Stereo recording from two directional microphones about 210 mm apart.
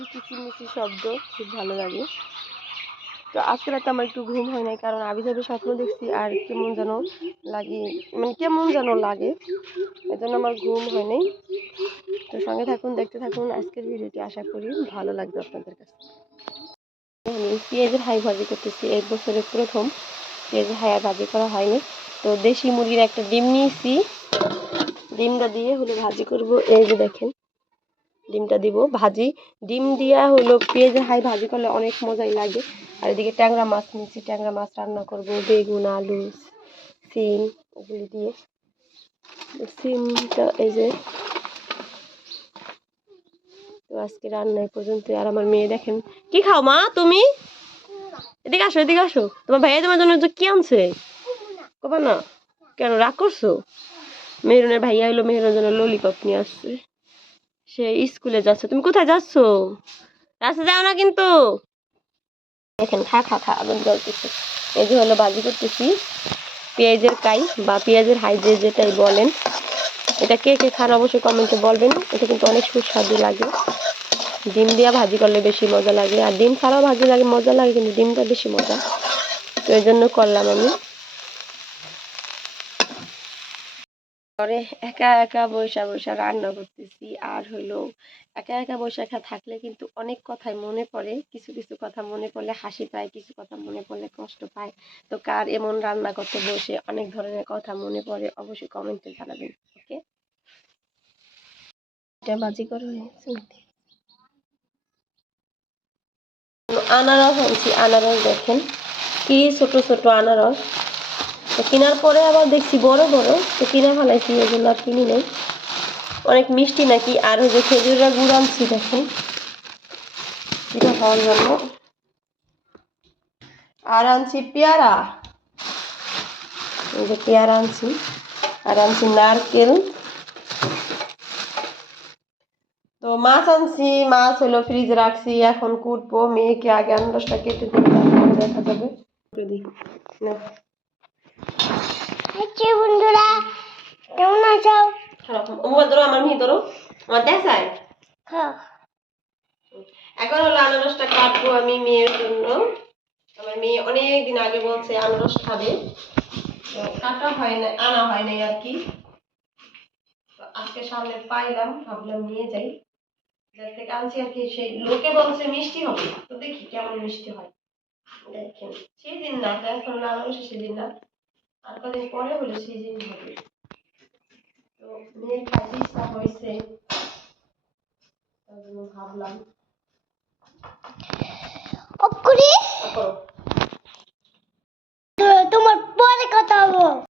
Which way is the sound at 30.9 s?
15° left (ahead or behind).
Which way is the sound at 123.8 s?
10° left (ahead or behind).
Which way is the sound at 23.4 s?
Centre (ahead or behind).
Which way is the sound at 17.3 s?
Centre (ahead or behind).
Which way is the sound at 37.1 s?
10° right (ahead or behind).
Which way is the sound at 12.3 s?
Centre (ahead or behind).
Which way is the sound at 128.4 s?
20° left (ahead or behind).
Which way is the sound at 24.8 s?
15° left (ahead or behind).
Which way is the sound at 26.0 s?
30° left (ahead or behind).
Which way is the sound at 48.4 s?
Centre (ahead or behind).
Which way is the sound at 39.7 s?
10° right (ahead or behind).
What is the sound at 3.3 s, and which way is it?
Speech, 5° left (ahead or behind).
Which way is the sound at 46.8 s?
5° left (ahead or behind).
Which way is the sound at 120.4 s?
15° left (ahead or behind).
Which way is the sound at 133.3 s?
10° left (ahead or behind).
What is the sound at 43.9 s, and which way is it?
Speech, centre (ahead or behind).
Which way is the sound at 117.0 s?
5° left (ahead or behind).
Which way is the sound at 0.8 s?
Centre (ahead or behind).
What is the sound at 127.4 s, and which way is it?
Speech, 20° left (ahead or behind).